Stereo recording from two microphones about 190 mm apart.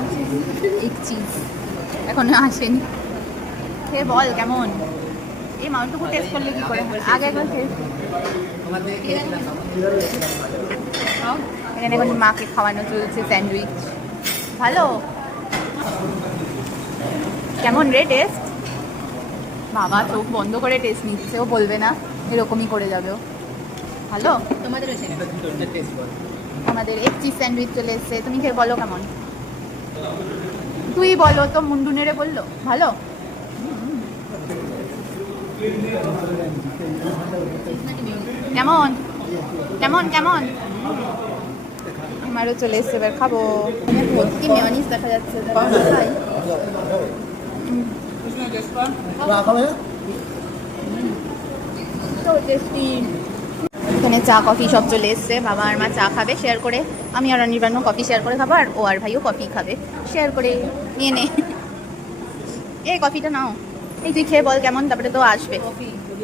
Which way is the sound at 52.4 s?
15° right (ahead or behind).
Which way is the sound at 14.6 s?
10° left (ahead or behind).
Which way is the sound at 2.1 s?
20° left (ahead or behind).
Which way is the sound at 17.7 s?
10° left (ahead or behind).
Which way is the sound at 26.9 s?
20° left (ahead or behind).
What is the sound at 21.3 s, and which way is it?
A woman's voice, 20° left (ahead or behind).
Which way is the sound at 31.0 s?
15° left (ahead or behind).